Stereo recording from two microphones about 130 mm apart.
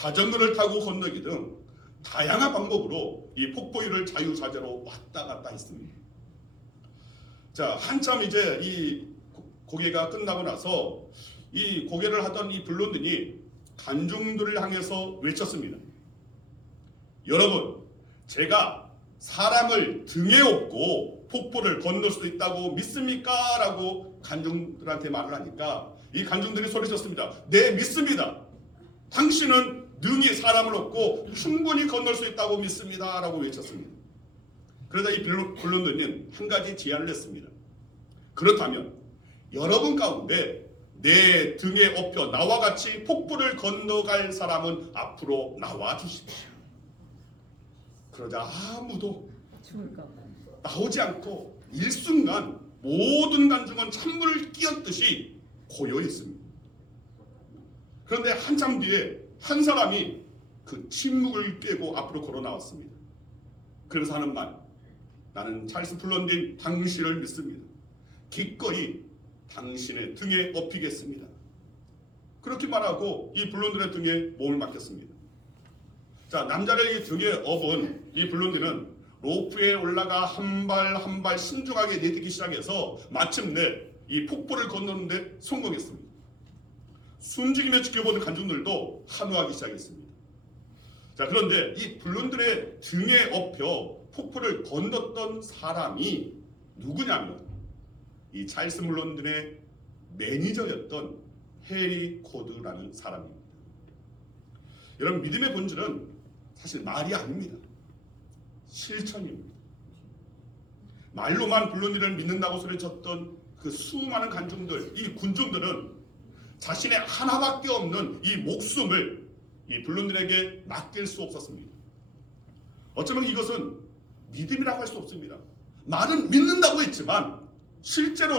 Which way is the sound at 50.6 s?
30° left (ahead or behind).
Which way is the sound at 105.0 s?
30° left (ahead or behind).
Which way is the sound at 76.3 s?
30° left (ahead or behind).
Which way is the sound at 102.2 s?
30° left (ahead or behind).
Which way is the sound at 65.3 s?
30° left (ahead or behind).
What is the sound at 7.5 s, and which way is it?
A man's voice, 30° left (ahead or behind).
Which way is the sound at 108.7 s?
30° left (ahead or behind).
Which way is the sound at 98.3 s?
30° left (ahead or behind).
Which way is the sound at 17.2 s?
30° left (ahead or behind).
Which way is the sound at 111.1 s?
30° left (ahead or behind).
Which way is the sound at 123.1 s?
30° left (ahead or behind).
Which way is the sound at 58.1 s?
30° left (ahead or behind).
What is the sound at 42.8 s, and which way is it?
A man's voice, 30° left (ahead or behind).